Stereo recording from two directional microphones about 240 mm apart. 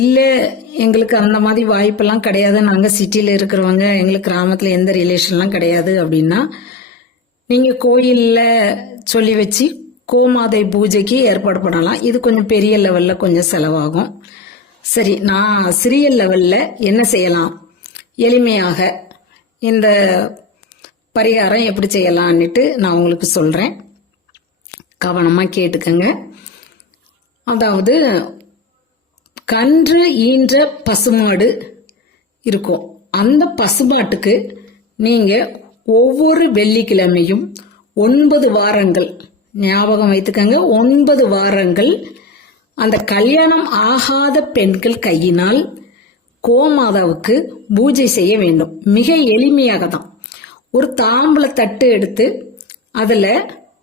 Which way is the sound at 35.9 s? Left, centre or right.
Left.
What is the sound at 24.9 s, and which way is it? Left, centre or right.
A woman's voice, left.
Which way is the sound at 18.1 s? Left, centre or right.
Left.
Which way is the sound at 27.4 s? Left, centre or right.
Left.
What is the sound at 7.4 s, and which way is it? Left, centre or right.
Speech, left.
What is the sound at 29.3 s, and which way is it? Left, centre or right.
A woman's voice, left.